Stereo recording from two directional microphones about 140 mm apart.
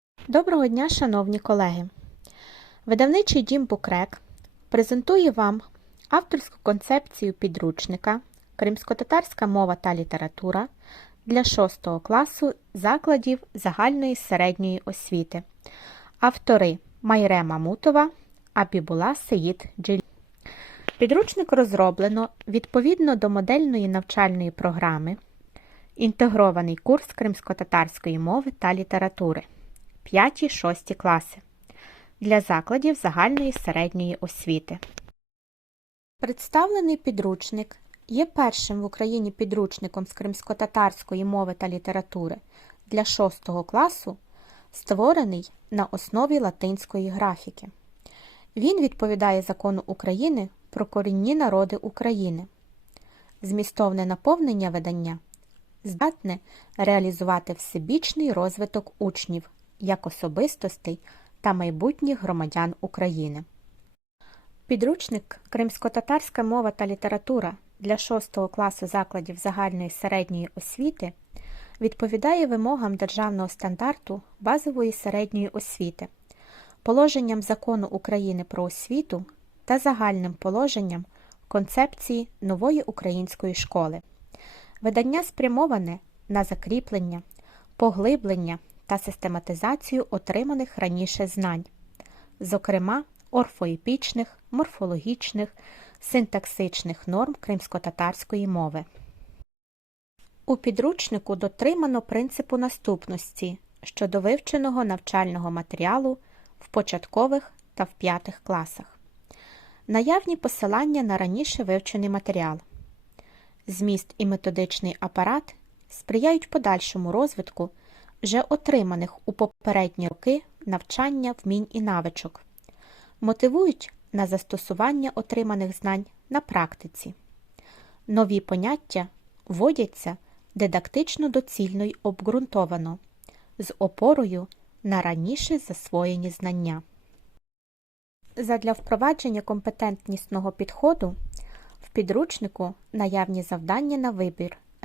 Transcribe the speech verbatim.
Доброго дня, шановні колеги! Видавничий дім Букрек презентує вам авторську концепцію підручника «Кримськотатарська мова та література» для шостого класу закладів загальної середньої освіти. Автори Майре Мамутова, Абібула Сеїд Джилі. Підручник розроблено відповідно до модельної навчальної програми «Інтегрований курс кримськотатарської мови та літератури» п'яті-шості класи для закладів загальної середньої освіти. Представлений підручник є першим в Україні підручником з кримськотатарської мови та літератури для шостого класу, створений на основі латинської графіки. Він відповідає Закону України про корінні народи України. Змістовне наповнення видання здатне реалізувати всебічний розвиток учнів як особистостей та майбутніх громадян України. Підручник «Кримськотатарська мова та література» для шостого класу закладів загальної середньої освіти відповідає вимогам державного стандарту базової середньої освіти, положенням Закону України про освіту та загальним положенням концепції нової української школи. Видання спрямоване на закріплення, поглиблення та систематизацію отриманих раніше знань, зокрема орфоепічних, морфологічних, синтаксичних норм кримськотатарської мови. У підручнику дотримано принципу наступності щодо вивченого навчального матеріалу в початкових та в п'ятих класах. Наявні посилання на раніше вивчений матеріал. Зміст і методичний апарат сприяють подальшому розвитку вже отриманих у попередні роки навчання вмінь і навичок, мотивують на застосування отриманих знань на практиці. Нові поняття вводяться дидактично доцільно й обґрунтовано, з опорою на раніше засвоєні знання. Задля впровадження компетентнісного підходу в підручнику наявні завдання на вибір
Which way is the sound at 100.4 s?
20° right (ahead or behind).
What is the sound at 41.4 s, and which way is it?
Speech, 15° right (ahead or behind).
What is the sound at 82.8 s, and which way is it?
A woman's voice, 20° right (ahead or behind).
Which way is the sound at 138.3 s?
20° right (ahead or behind).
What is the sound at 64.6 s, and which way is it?
Speech, 25° right (ahead or behind).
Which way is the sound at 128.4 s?
30° right (ahead or behind).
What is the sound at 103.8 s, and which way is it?
A woman's voice, 20° right (ahead or behind).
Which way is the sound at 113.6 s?
20° right (ahead or behind).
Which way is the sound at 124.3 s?
20° right (ahead or behind).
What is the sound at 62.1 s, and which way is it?
Speech, 20° right (ahead or behind).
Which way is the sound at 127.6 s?
25° right (ahead or behind).